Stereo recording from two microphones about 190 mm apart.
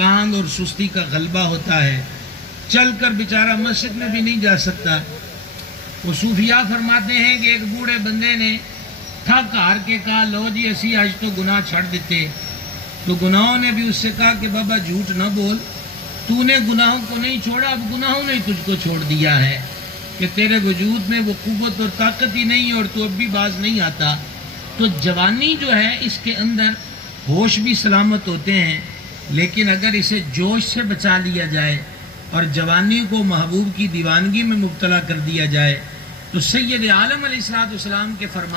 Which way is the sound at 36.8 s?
50° right (ahead or behind).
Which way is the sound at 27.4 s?
60° right (ahead or behind).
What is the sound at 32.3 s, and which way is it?
Speech, 55° right (ahead or behind).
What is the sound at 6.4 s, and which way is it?
Speech, 60° right (ahead or behind).